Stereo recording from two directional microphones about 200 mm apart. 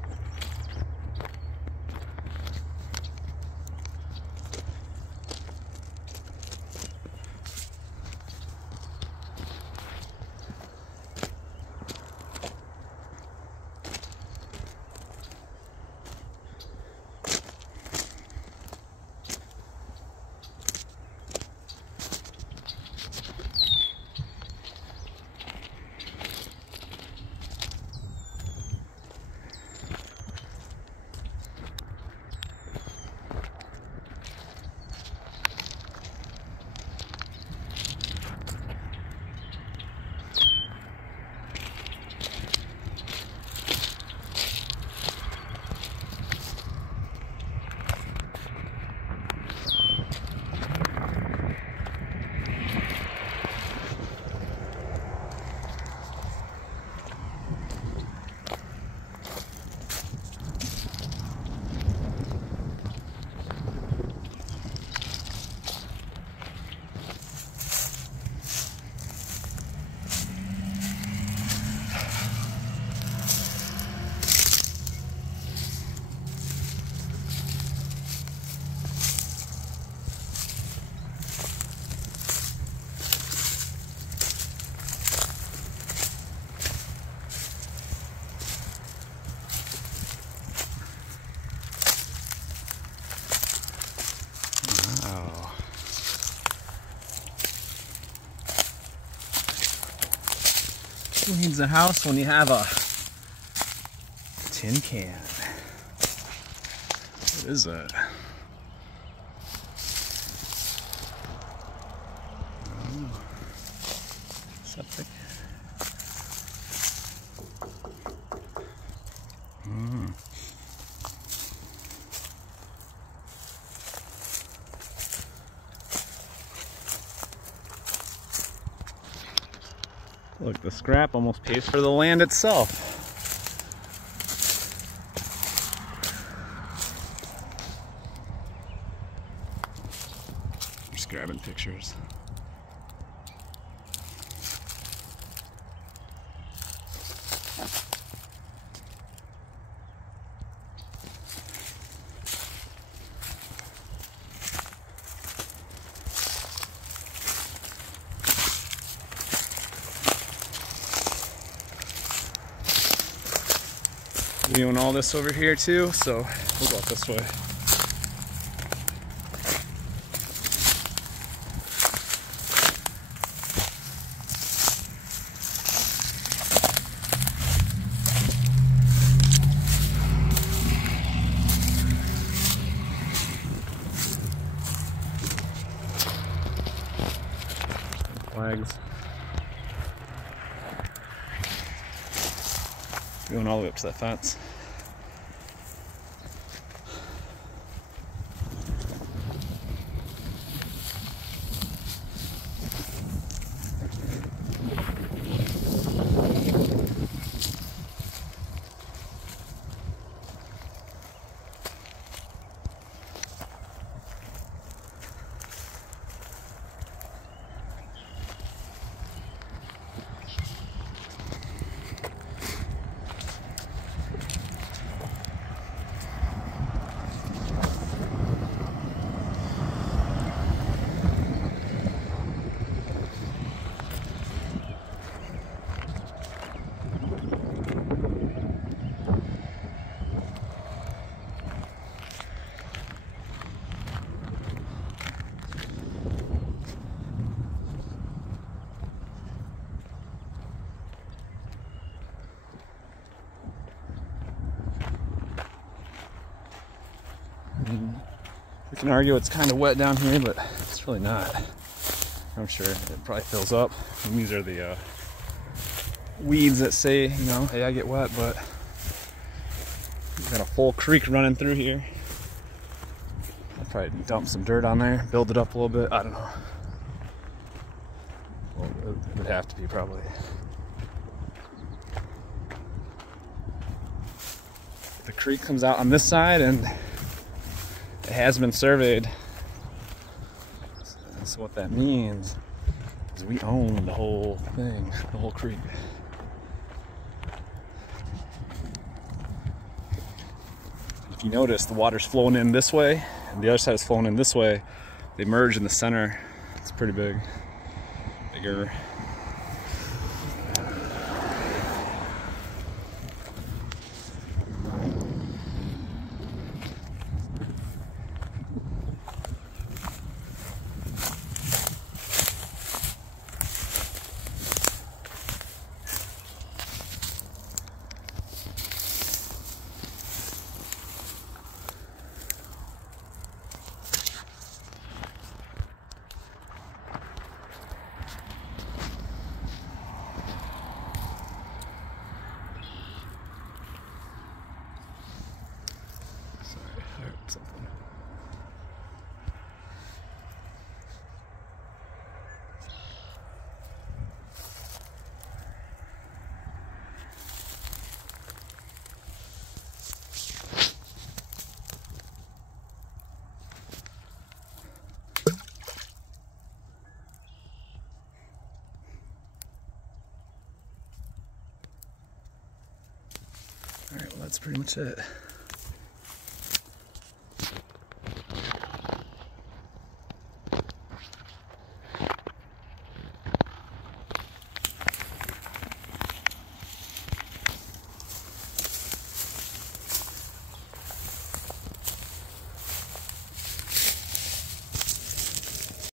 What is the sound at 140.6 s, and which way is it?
Speech, centre (ahead or behind).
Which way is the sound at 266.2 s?
10° right (ahead or behind).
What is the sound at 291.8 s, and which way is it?
Speech, 15° right (ahead or behind).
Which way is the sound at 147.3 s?
5° left (ahead or behind).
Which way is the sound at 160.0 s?
Centre (ahead or behind).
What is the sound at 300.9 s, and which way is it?
Speech, 15° right (ahead or behind).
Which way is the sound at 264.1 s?
5° right (ahead or behind).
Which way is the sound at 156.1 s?
5° left (ahead or behind).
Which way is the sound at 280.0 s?
25° right (ahead or behind).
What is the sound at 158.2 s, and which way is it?
Crushing, centre (ahead or behind).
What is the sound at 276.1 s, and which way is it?
Speech, centre (ahead or behind).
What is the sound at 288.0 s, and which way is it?
Speech, centre (ahead or behind).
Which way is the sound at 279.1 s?
20° right (ahead or behind).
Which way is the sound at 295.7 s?
15° right (ahead or behind).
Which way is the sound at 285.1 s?
20° right (ahead or behind).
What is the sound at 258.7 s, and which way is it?
Speech, 15° right (ahead or behind).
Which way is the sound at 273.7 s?
15° right (ahead or behind).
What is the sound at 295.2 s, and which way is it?
Speech, centre (ahead or behind).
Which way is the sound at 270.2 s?
15° right (ahead or behind).